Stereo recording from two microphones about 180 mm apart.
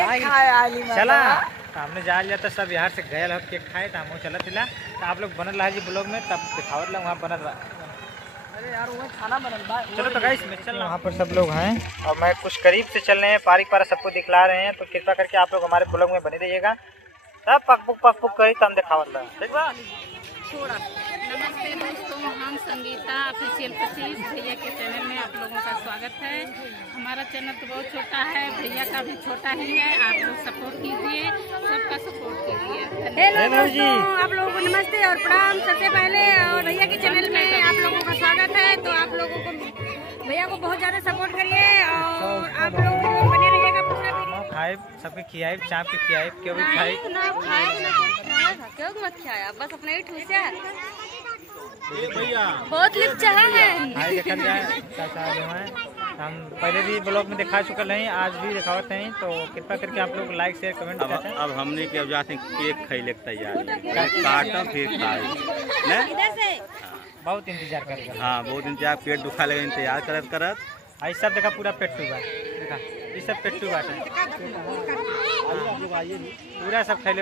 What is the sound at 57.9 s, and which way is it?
A man's voice, 5° right (ahead or behind).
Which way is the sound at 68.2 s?
15° left (ahead or behind).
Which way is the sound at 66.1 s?
30° right (ahead or behind).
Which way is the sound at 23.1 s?
Centre (ahead or behind).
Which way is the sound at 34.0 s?
15° left (ahead or behind).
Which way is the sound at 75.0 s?
25° right (ahead or behind).